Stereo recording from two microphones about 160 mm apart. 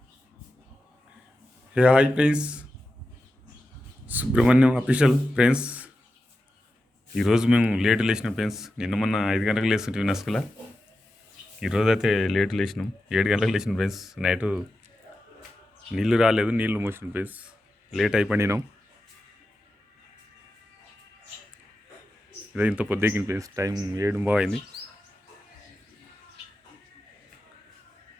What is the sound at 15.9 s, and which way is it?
A man's voice, 5° right (ahead or behind).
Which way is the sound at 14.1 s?
5° right (ahead or behind).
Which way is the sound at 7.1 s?
Centre (ahead or behind).